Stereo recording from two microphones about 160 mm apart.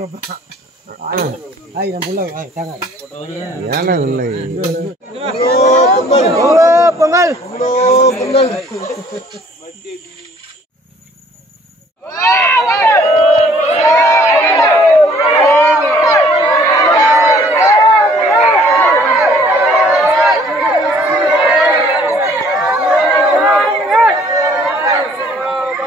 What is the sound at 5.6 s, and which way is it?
Speech, 40° left (ahead or behind).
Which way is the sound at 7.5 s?
45° left (ahead or behind).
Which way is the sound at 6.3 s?
20° right (ahead or behind).